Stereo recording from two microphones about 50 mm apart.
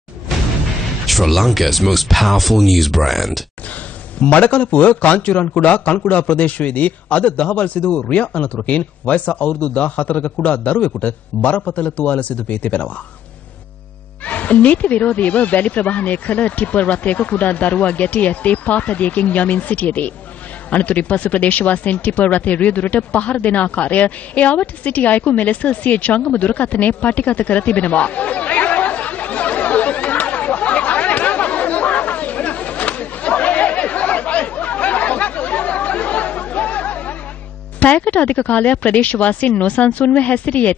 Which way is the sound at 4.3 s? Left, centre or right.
Left.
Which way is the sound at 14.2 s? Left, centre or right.
Left.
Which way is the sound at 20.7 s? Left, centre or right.
Left.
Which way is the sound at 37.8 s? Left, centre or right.
Left.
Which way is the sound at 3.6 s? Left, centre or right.
Left.